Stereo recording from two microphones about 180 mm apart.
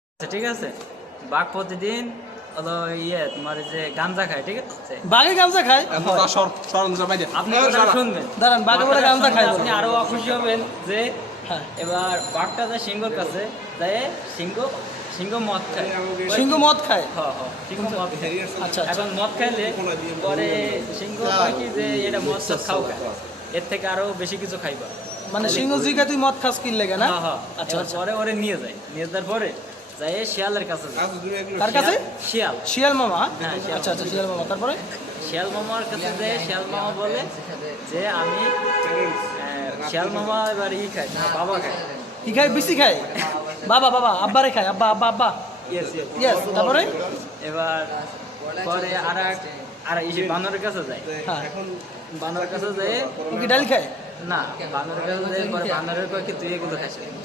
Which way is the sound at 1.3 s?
10° right (ahead or behind).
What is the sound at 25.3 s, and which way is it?
Speech, 5° left (ahead or behind).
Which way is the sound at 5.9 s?
35° right (ahead or behind).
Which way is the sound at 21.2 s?
30° right (ahead or behind).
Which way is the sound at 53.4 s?
10° left (ahead or behind).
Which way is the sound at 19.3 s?
5° right (ahead or behind).